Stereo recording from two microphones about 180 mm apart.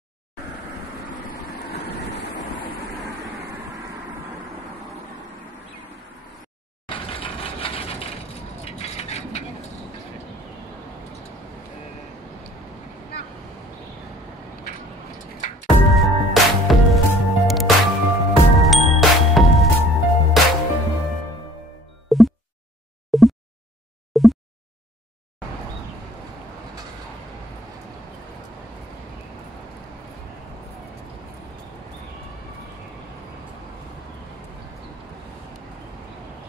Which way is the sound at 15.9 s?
Centre (ahead or behind).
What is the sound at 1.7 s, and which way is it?
Vehicle, 65° left (ahead or behind).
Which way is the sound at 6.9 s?
30° left (ahead or behind).